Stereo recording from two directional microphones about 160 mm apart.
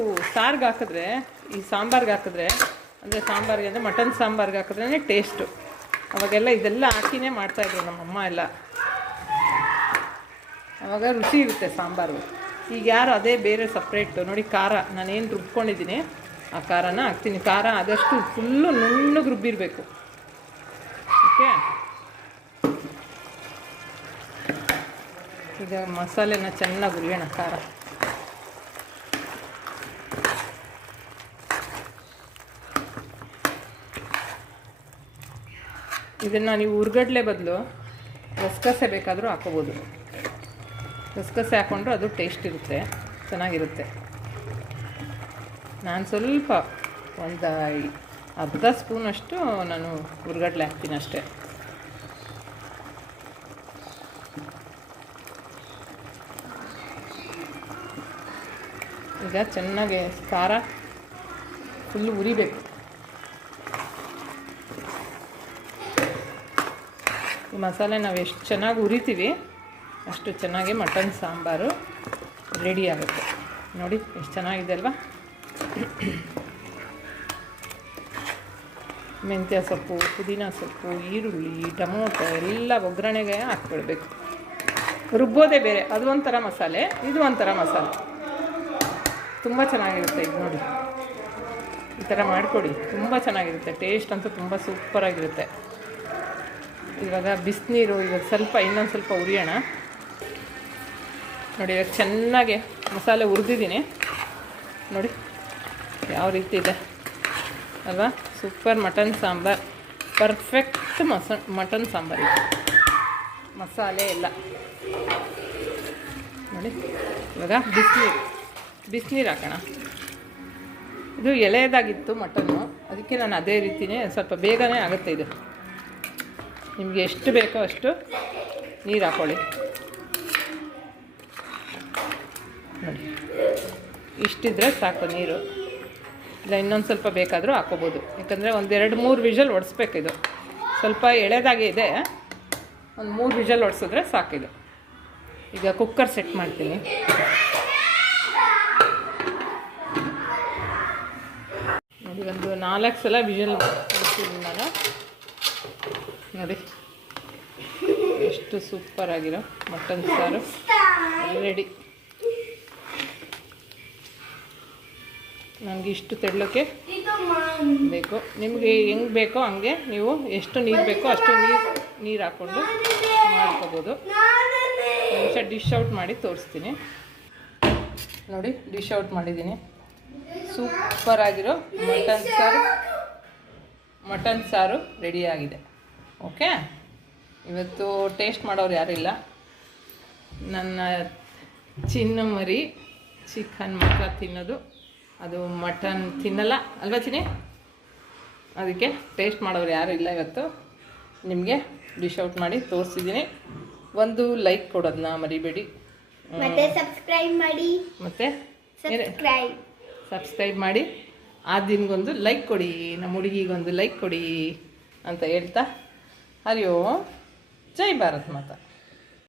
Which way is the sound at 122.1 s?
20° left (ahead or behind).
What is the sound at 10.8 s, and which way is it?
Speech, 25° left (ahead or behind).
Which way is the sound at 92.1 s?
5° left (ahead or behind).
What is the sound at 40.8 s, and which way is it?
Speech, 10° left (ahead or behind).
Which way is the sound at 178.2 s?
Centre (ahead or behind).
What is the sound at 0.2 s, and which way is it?
Speech, 5° left (ahead or behind).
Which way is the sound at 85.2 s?
5° left (ahead or behind).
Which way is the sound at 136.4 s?
5° right (ahead or behind).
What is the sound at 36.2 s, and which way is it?
Speech, 5° left (ahead or behind).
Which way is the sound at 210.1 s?
10° left (ahead or behind).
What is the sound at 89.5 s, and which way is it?
Speech, 15° left (ahead or behind).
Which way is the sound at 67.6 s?
5° left (ahead or behind).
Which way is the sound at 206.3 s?
40° right (ahead or behind).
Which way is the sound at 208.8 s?
10° right (ahead or behind).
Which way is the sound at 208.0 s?
5° left (ahead or behind).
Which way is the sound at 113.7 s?
15° left (ahead or behind).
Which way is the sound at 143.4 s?
10° left (ahead or behind).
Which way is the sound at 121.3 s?
Centre (ahead or behind).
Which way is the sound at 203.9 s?
Centre (ahead or behind).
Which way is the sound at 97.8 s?
15° left (ahead or behind).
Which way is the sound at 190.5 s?
Centre (ahead or behind).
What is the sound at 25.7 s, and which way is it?
Speech, 5° left (ahead or behind).